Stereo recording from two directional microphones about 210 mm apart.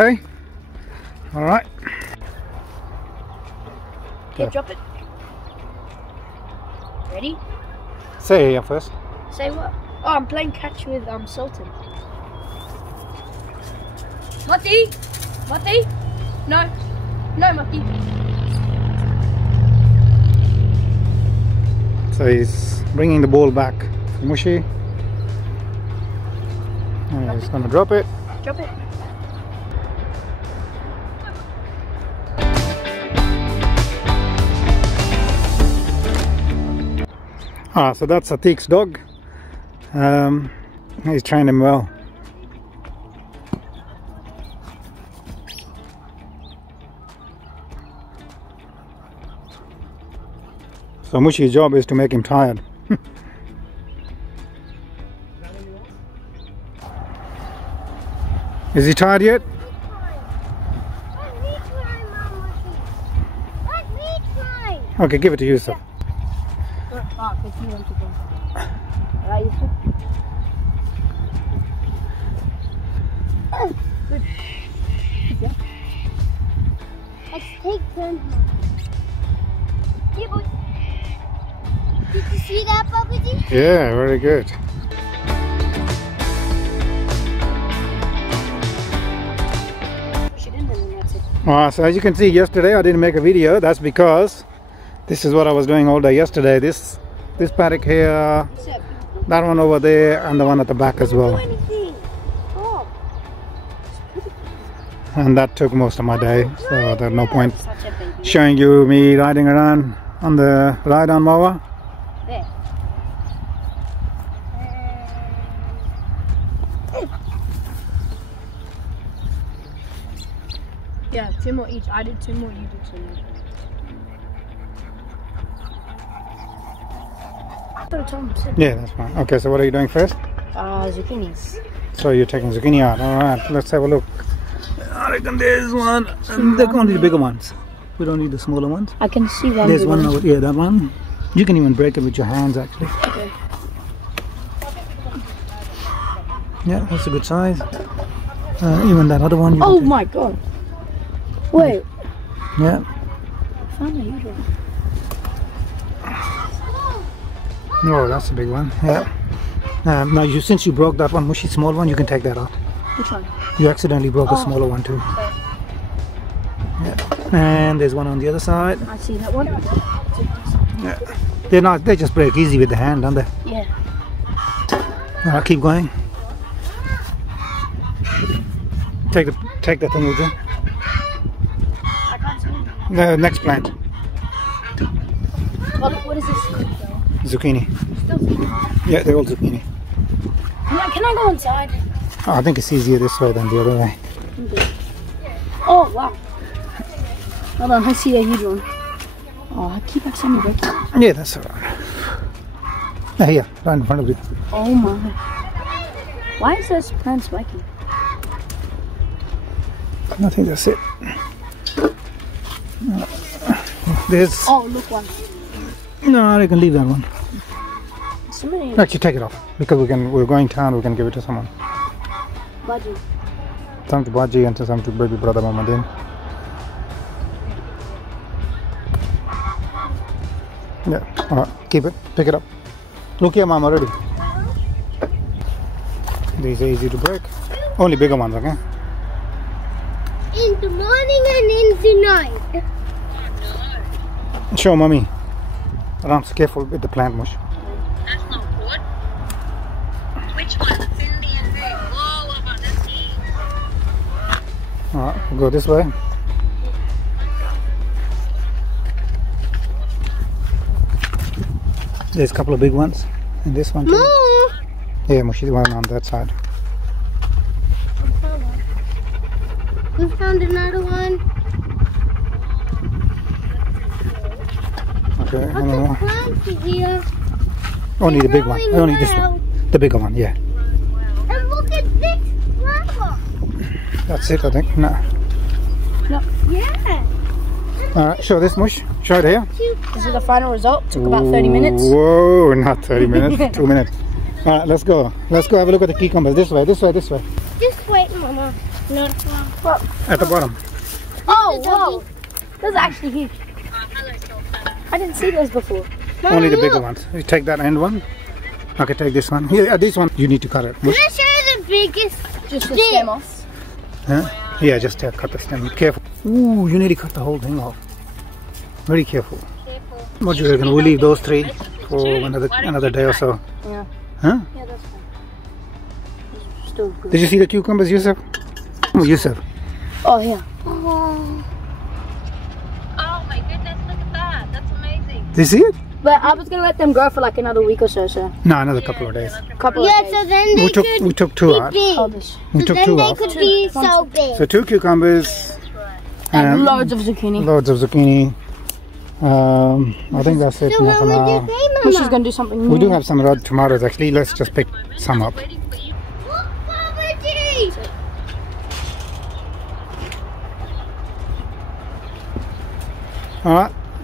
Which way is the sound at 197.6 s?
15° right (ahead or behind).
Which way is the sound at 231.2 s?
15° left (ahead or behind).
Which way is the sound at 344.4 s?
10° left (ahead or behind).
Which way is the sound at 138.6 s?
5° left (ahead or behind).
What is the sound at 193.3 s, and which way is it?
Speech, 30° left (ahead or behind).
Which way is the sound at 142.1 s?
20° left (ahead or behind).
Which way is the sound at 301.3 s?
5° left (ahead or behind).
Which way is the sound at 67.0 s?
10° left (ahead or behind).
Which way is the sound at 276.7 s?
35° left (ahead or behind).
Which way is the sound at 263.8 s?
55° left (ahead or behind).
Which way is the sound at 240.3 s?
55° left (ahead or behind).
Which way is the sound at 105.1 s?
Centre (ahead or behind).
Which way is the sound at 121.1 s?
50° left (ahead or behind).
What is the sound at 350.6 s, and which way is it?
A child's voice, 45° left (ahead or behind).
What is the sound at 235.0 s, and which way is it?
Chicken, 5° right (ahead or behind).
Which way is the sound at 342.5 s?
40° left (ahead or behind).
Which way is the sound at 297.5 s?
50° left (ahead or behind).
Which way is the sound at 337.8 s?
15° right (ahead or behind).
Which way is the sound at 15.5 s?
50° right (ahead or behind).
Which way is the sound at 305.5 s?
20° right (ahead or behind).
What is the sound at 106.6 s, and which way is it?
A child's voice, 15° left (ahead or behind).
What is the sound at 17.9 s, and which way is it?
Vehicle, centre (ahead or behind).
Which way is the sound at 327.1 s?
5° left (ahead or behind).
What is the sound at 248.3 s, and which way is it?
Vehicle, 60° left (ahead or behind).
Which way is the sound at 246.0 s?
5° left (ahead or behind).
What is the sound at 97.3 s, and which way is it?
Speech, 10° left (ahead or behind).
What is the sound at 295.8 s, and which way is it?
Speech, 30° left (ahead or behind).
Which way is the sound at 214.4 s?
40° right (ahead or behind).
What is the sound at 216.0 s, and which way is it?
Speech, 35° left (ahead or behind).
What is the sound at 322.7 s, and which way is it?
Speech, centre (ahead or behind).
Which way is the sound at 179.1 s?
5° right (ahead or behind).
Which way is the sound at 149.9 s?
35° right (ahead or behind).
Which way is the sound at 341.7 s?
35° left (ahead or behind).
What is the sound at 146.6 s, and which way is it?
Speech, centre (ahead or behind).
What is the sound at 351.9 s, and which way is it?
A woman's voice, 20° right (ahead or behind).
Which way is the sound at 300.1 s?
Centre (ahead or behind).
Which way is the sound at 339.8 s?
30° left (ahead or behind).